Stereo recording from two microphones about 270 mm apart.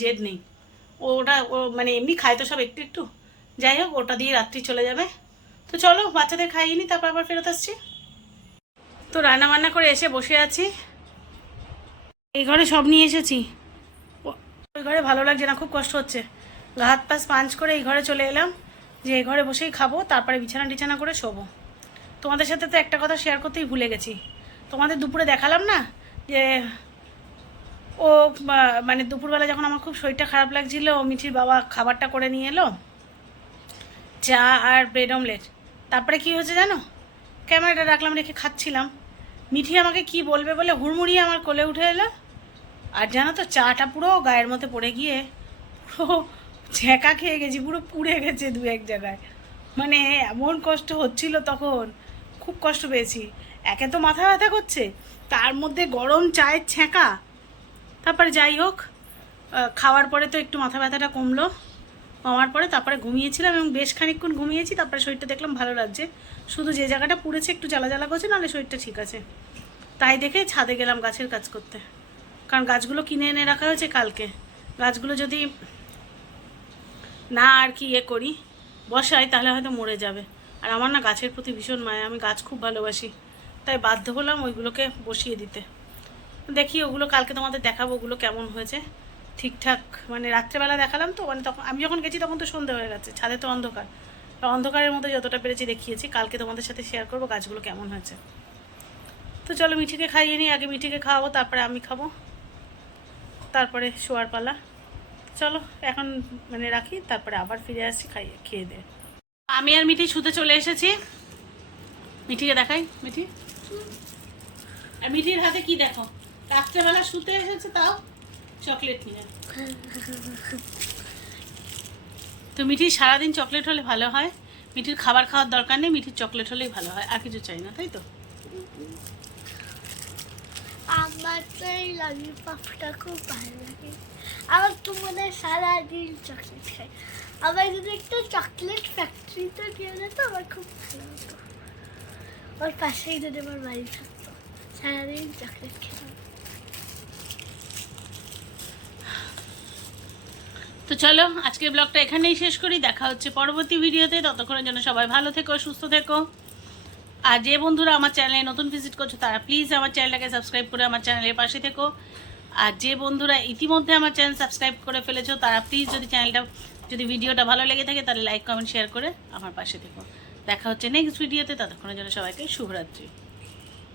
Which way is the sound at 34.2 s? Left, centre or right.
Centre.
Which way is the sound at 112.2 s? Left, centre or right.
Centre.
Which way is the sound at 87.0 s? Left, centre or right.
Centre.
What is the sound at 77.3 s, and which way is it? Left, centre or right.
A woman's voice, centre.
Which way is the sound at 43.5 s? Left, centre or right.
Centre.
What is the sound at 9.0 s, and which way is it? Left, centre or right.
A woman's voice, centre.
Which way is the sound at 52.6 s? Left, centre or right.
Centre.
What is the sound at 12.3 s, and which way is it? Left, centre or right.
A woman's voice, centre.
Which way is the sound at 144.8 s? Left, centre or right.
Centre.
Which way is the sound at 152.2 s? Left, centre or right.
Centre.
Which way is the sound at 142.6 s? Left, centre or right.
Centre.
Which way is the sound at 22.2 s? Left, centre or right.
Centre.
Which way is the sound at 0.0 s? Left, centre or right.
Centre.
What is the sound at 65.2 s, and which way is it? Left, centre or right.
A woman's voice, centre.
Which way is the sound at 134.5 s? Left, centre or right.
Centre.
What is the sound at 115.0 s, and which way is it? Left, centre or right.
A woman's voice, right.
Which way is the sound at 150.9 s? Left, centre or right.
Centre.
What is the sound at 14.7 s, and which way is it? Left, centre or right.
A woman's voice, centre.